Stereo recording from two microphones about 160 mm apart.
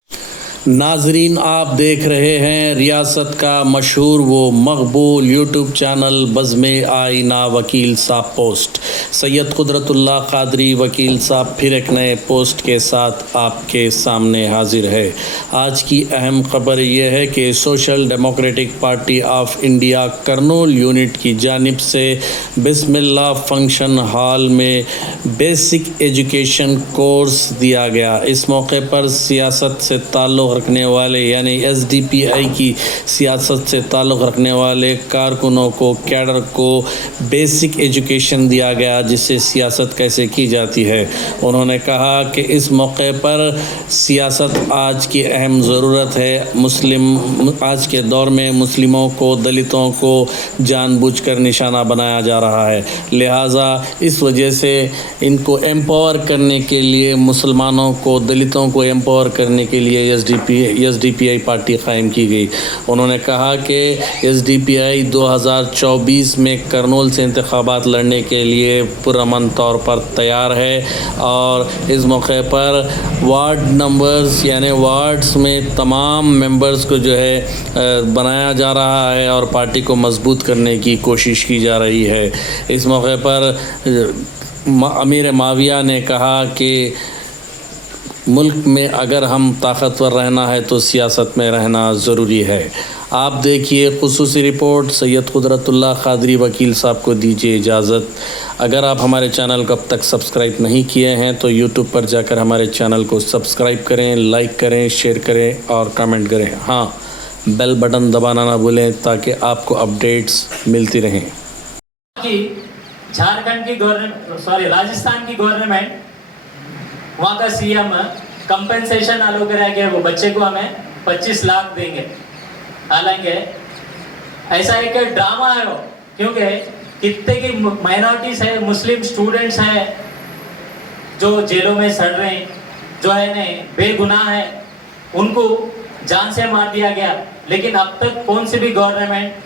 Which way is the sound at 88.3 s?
40° right (ahead or behind).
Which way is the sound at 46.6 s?
45° right (ahead or behind).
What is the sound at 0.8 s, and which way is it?
Mantra, 50° right (ahead or behind).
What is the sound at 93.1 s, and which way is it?
A man's voice, 35° right (ahead or behind).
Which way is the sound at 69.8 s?
35° right (ahead or behind).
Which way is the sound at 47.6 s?
50° right (ahead or behind).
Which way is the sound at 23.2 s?
45° right (ahead or behind).